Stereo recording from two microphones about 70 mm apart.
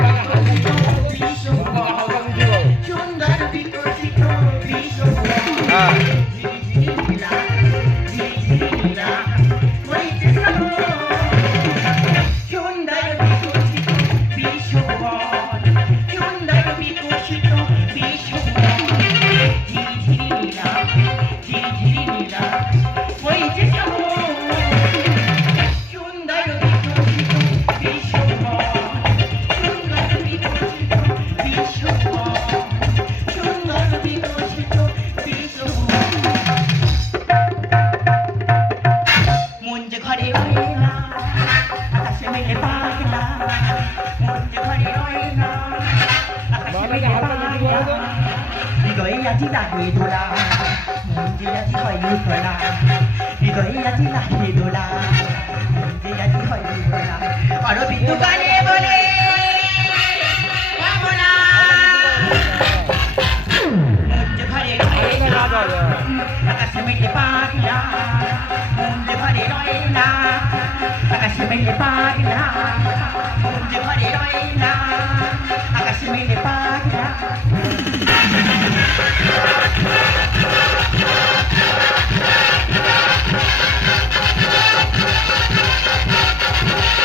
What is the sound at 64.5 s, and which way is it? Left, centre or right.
Music, centre.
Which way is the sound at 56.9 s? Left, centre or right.
Right.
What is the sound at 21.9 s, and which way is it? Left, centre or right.
Music, left.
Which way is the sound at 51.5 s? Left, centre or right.
Right.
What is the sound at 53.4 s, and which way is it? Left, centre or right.
A man's voice, right.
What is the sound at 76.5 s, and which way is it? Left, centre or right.
Music, right.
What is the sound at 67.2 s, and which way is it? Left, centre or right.
Music, right.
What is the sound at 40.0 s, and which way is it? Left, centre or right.
Tabla, right.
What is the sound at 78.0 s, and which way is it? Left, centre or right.
Music, right.